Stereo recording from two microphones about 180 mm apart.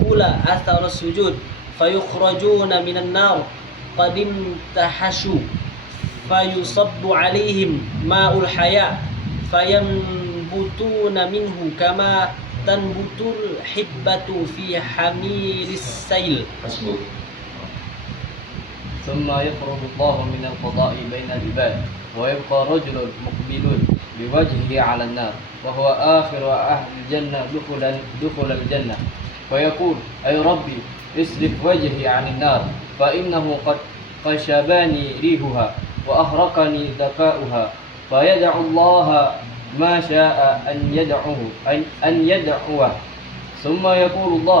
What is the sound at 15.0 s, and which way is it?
A man's voice, 75° left (ahead or behind).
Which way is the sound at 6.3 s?
80° left.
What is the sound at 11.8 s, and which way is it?
A man's voice, 75° left (ahead or behind).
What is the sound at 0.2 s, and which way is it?
A man's voice, 75° left (ahead or behind).